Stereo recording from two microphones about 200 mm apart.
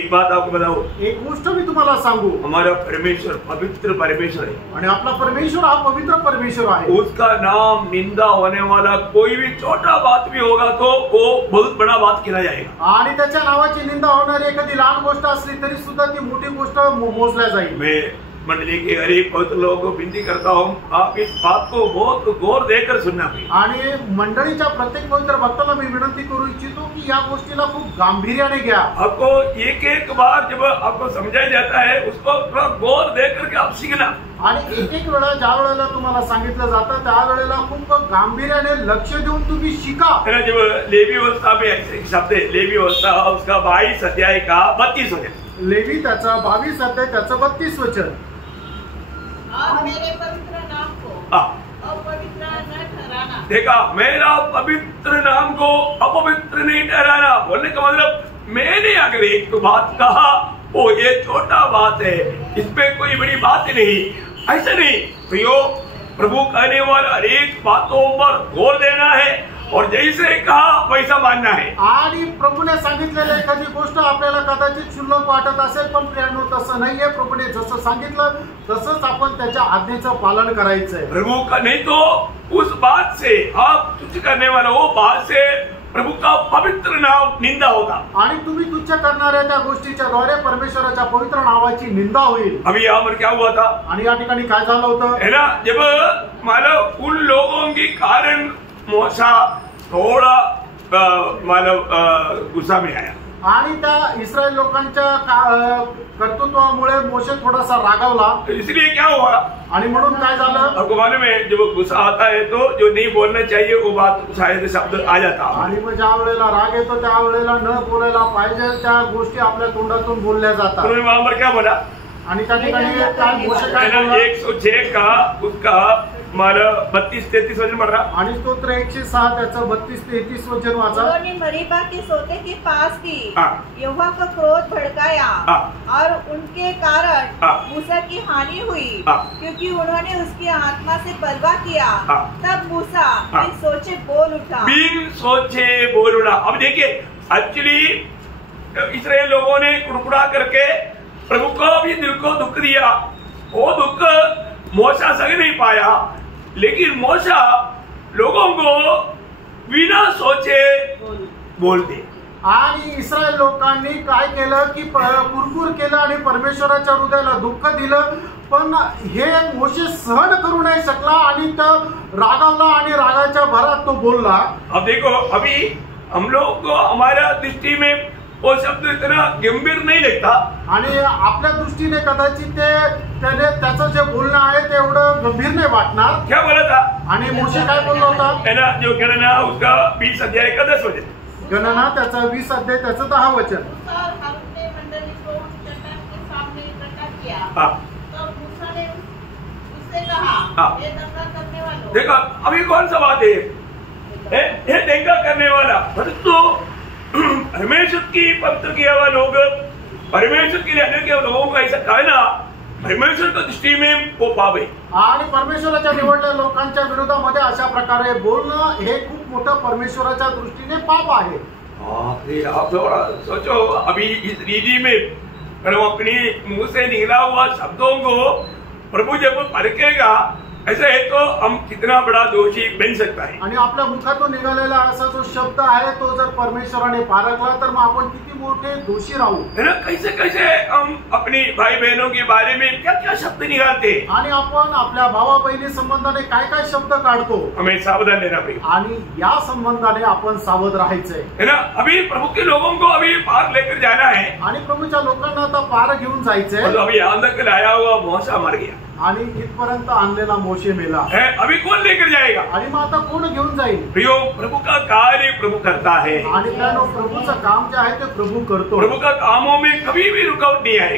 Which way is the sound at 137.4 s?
10° left (ahead or behind).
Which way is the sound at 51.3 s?
10° left (ahead or behind).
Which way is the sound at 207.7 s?
15° left (ahead or behind).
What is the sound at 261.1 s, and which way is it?
A man's voice, 15° left (ahead or behind).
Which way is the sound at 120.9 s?
5° left (ahead or behind).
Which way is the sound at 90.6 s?
15° right (ahead or behind).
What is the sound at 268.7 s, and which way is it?
A man's voice, 10° left (ahead or behind).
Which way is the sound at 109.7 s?
10° right (ahead or behind).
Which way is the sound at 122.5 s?
10° right (ahead or behind).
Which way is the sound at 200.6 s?
10° left (ahead or behind).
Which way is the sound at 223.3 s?
10° left (ahead or behind).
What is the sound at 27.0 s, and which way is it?
A man's voice, 10° right (ahead or behind).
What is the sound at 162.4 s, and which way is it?
A woman's voice, 15° right (ahead or behind).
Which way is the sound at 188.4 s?
10° left (ahead or behind).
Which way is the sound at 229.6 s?
5° left (ahead or behind).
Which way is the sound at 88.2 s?
10° right (ahead or behind).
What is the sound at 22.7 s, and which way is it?
A man's voice, 5° left (ahead or behind).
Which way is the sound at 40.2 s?
10° left (ahead or behind).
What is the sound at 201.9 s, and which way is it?
A man's voice, 10° left (ahead or behind).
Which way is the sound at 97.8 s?
15° left (ahead or behind).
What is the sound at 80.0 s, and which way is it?
A man's voice, 15° right (ahead or behind).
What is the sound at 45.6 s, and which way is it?
Speech, 10° right (ahead or behind).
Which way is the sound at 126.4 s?
10° left (ahead or behind).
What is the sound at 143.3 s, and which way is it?
A man's voice, 10° left (ahead or behind).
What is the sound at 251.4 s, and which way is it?
A man's voice, 10° left (ahead or behind).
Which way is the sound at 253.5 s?
Centre (ahead or behind).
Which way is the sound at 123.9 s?
15° left (ahead or behind).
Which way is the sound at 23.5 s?
10° right (ahead or behind).